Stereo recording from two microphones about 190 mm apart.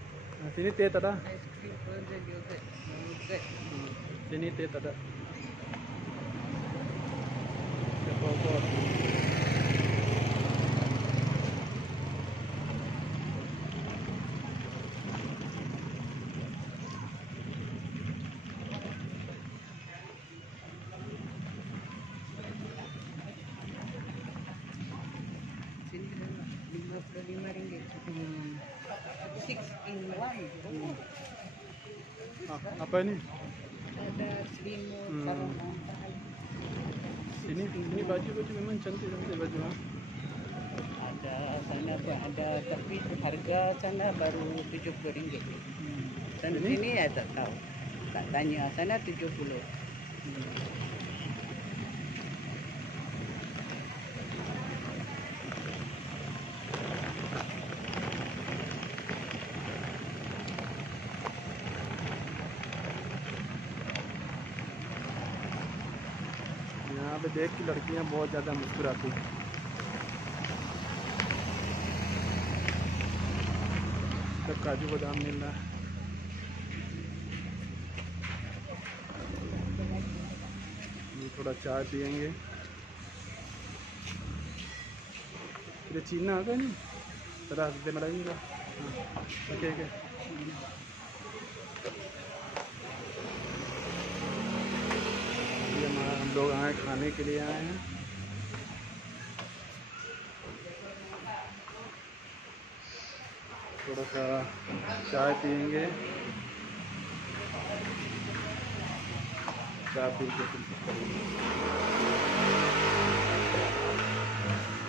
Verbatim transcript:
Sini teh ada. Es krim aja juga. Sini teh ada. Sepuluh. lima puluh lima ringgit. Hmm. Six in one. Hmm. Ah, apa ini? Ada selimut. Hmm. Ini ini baju baju memang cantik cantik baju. Ha? Ada sana ada tapi harga sana baru tujuh puluh ringgit. Hmm. Sana ini? Sini ya tak tahu. Tak tanya sana tujuh puluh. Hmm. यहाँ पे देख के लड़कियां बहुत ज़्यादा मुस्कुराती हैं। तो काजू बादाम मिल रहा है। थोड़ा चाय पियेंगे। ये चीना आ गया नहीं रस दे मलाइएगा। हाँ ठीक है। हम लोग आए खाने के लिए आए हैं। थोड़ा सा चाय पियेंगे। चाय पी के फिर करेंगे।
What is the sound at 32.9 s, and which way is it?
Speech, centre (ahead or behind).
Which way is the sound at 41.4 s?
35° left (ahead or behind).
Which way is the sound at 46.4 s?
45° left (ahead or behind).